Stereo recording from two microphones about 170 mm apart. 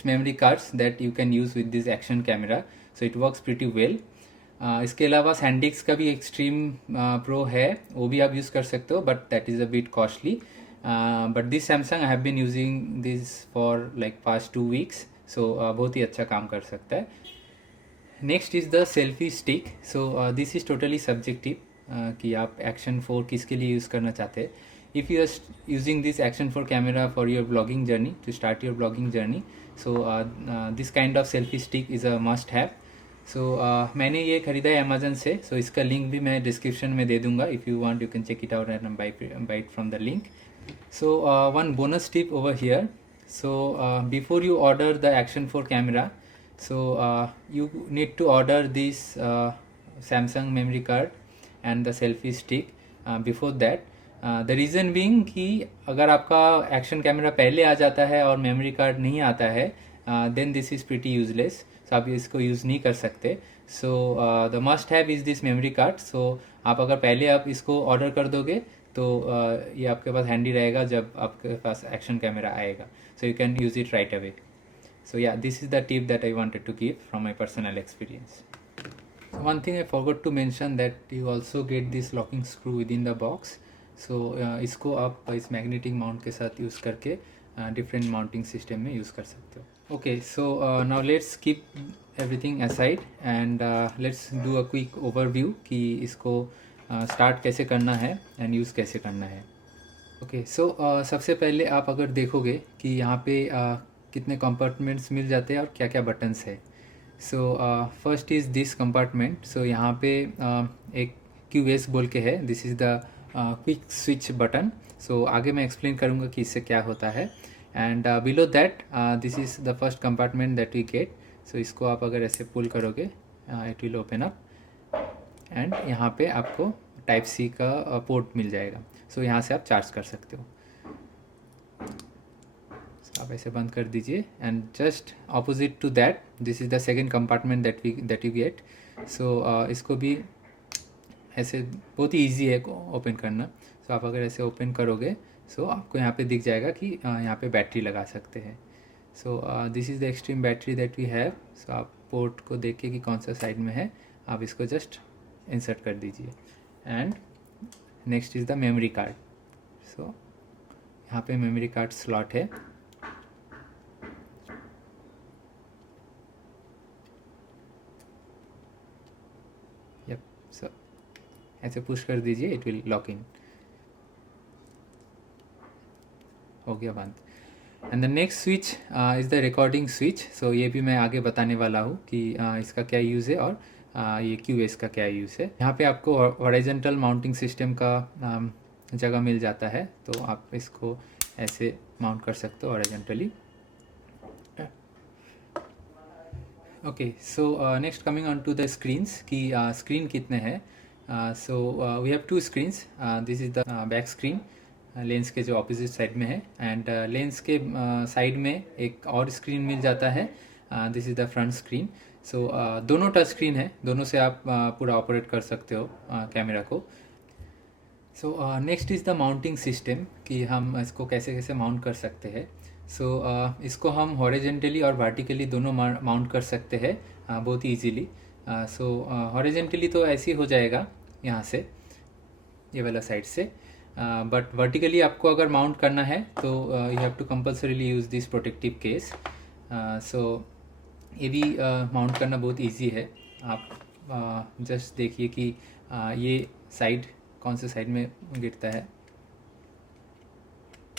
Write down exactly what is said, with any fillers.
memory cards that you can use with this action camera, so it works pretty well. uh, इसके अलावा SanDisk का भी Extreme uh, Pro है, वो भी आप यूज़ कर सकते हो, but that is a bit costly. uh, but this Samsung I have been using this for like past two weeks, so uh, बहुत ही अच्छा काम कर सकता है. Next is the selfie stick. So uh, this is totally subjective uh, कि आप Action four किसके लिए यूज़ करना चाहते हैं. If you are using this Action four camera for your vlogging journey, to start your vlogging journey, so uh, uh, this kind of selfie stick is a must have. So uh, मैंने ये खरीदा है Amazon से, so इसका link भी मैं description में दे दूँगा. If you want, you can check it out and buy, buy it from the link. So uh, one bonus tip over here. So uh, before you order the Action four camera, so uh, you need to order this uh, Samsung memory card and the selfie stick uh, before that. The reason being कि अगर आपका action camera पहले आ जाता है और memory card नहीं आता है, then this is pretty useless, सो आप इसको यूज़ नहीं कर सकते. So the must have is this memory card. सो आप अगर पहले आप इसको ऑर्डर कर दोगे तो uh, ये आपके पास हैंडी रहेगा जब आपके पास एक्शन कैमरा आएगा, so you can use it right away. सो या this is the tip that I wanted to give from my personal experience. One thing I forgot to mention that you also get this locking screw with in the box. So so, इसको आप इस magnetic mount के साथ use करके different mounting system में use कर सकते हो. Okay, so now let's keep everything aside and let's do a quick overview कि इसको स्टार्ट uh, कैसे करना है एंड यूज़ कैसे करना है. ओके, सो सबसे पहले आप अगर देखोगे कि यहाँ पे uh, कितने कंपार्टमेंट्स मिल जाते हैं और क्या क्या बटन्स है. So first is this compartment. सो यहाँ पे uh, एक क्यू एस बोल के है, this is the quick switch button. सो आगे मैं एक्सप्लेन करूँगा कि इससे क्या होता है. And below that this is the first compartment that we get. सो इसको आप अगर ऐसे पुल करोगे it will open up and यहाँ पे आपको टाइप सी का पोर्ट uh, मिल जाएगा. सो so, यहाँ से आप चार्ज कर सकते हो. so, आप ऐसे बंद कर दीजिए and just opposite to that this is the second compartment that we that you get. सो इसको भी ऐसे बहुत ही ईजी है ओपन करना. सो so, आप अगर ऐसे ओपन करोगे सो so, आपको यहाँ पे दिख जाएगा कि यहाँ पे बैटरी लगा सकते हैं. So this is the extreme battery that we have. सो आप पोर्ट को देख के कि कौन सा साइड में है, आप इसको जस्ट इंसर्ट कर दीजिए. And next is the memory card. सो यहाँ पे मेमोरी कार्ड स्लॉट है. यप, सो ऐसे पुश कर दीजिए, इट विल लॉक इन. हो गया बंद. And the next switch is the recording switch. सो ये भी मैं आगे बताने वाला हूँ कि uh, इसका क्या यूज़ है और uh, ये क्यू एस का क्या यूज़ है. यहाँ पे आपको हॉरिजॉन्टल माउंटिंग सिस्टम का uh, जगह मिल जाता है, तो आप इसको ऐसे माउंट कर सकते हो horizontally. Okay, so next coming on to the screens कि स्क्रीन uh, कितने हैं. So we have to screens. This is the back screen, lens के जो ऑपोजिट साइड में है, एंड लेंस के साइड uh, में एक और स्क्रीन मिल जाता है. This is the front screen. सो दोनों टच स्क्रीन है, दोनों से आप uh, पूरा ऑपरेट कर सकते हो कैमरा uh, को. So next is the mounting system कि हम इसको कैसे कैसे माउंट कर सकते हैं. सो so, uh, इसको हम हॉरिजॉन्टली और वर्टिकली दोनों माउंट कर सकते हैं uh, बहुत ही ईजीली. सो हॉरिजॉन्टली तो ऐसे ही हो जाएगा यहाँ से, ये वाला साइड से, बट वर्टिकली आपको अगर माउंट करना है तो you have to compulsorily use this protective case. सो ये भी माउंट uh, करना बहुत इजी है. आप जस्ट uh, देखिए कि uh, ये साइड कौन से साइड में गिरता है.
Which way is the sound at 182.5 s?
55° right (ahead or behind).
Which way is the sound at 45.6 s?
45° right (ahead or behind).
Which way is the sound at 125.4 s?
50° right (ahead or behind).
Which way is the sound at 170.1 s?
50° right (ahead or behind).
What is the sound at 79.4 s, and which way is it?
Speech, 50° right (ahead or behind).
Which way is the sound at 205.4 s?
55° right (ahead or behind).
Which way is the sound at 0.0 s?
50° right (ahead or behind).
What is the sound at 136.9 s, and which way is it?
Speech, 50° right (ahead or behind).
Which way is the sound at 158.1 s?
55° right (ahead or behind).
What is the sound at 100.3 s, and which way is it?
Speech, 50° right (ahead or behind).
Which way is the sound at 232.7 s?
55° right (ahead or behind).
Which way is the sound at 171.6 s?
50° right (ahead or behind).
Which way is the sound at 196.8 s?
55° right (ahead or behind).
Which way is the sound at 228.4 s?
55° right (ahead or behind).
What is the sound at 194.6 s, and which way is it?
Speech, 50° right (ahead or behind).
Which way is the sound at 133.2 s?
50° right (ahead or behind).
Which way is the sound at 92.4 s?
50° right (ahead or behind).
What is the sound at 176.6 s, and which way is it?
A man's voice, 55° right (ahead or behind).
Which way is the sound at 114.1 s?
50° right (ahead or behind).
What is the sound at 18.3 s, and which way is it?
Speech, 50° right (ahead or behind).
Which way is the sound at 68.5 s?
45° right (ahead or behind).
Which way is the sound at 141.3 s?
55° right (ahead or behind).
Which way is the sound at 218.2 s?
50° right (ahead or behind).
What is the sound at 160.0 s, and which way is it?
Speech, 50° right (ahead or behind).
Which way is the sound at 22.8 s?
45° right (ahead or behind).